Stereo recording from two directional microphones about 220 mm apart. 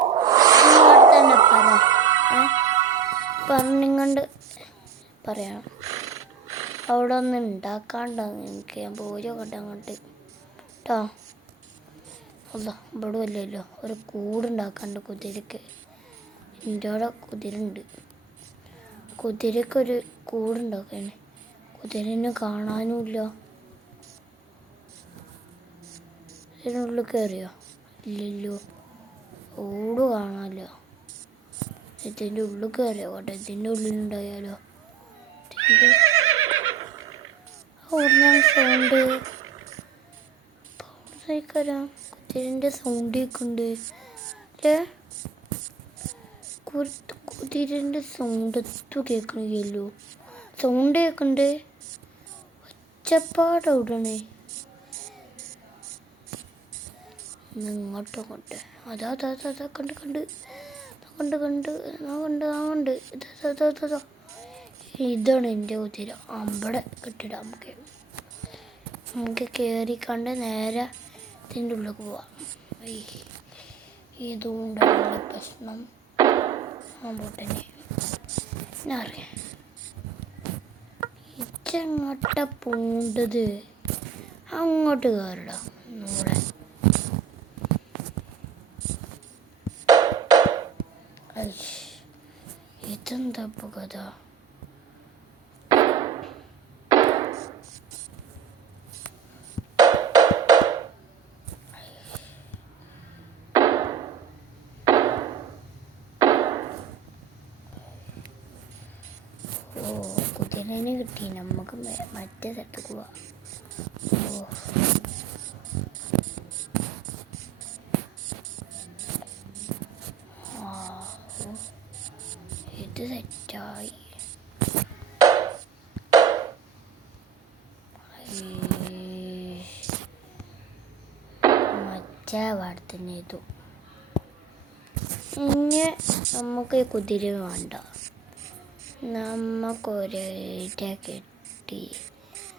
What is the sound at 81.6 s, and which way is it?
A child's voice, 5° left (ahead or behind).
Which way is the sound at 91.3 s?
10° left (ahead or behind).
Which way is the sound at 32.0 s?
5° left (ahead or behind).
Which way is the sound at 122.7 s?
5° left (ahead or behind).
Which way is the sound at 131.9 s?
5° left (ahead or behind).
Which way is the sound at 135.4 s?
5° left (ahead or behind).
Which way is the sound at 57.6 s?
Centre (ahead or behind).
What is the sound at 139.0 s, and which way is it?
Speech, centre (ahead or behind).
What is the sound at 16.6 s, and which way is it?
A woman's voice, centre (ahead or behind).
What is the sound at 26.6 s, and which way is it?
A woman's voice, centre (ahead or behind).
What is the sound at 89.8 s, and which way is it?
Music, 15° right (ahead or behind).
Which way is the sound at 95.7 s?
15° right (ahead or behind).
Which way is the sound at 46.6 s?
5° left (ahead or behind).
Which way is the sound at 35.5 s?
70° right (ahead or behind).